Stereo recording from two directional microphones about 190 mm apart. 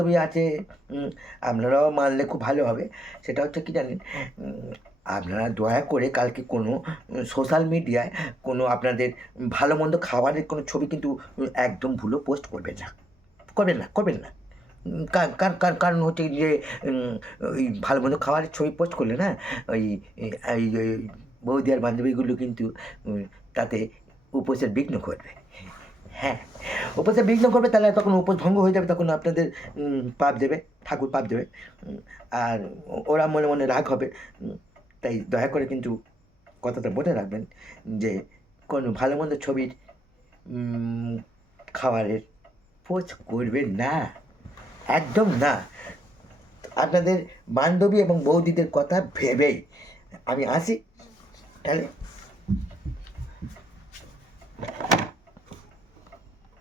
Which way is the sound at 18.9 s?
5° left (ahead or behind).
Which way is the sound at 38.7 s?
Centre (ahead or behind).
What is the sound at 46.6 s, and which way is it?
Speech, 20° left (ahead or behind).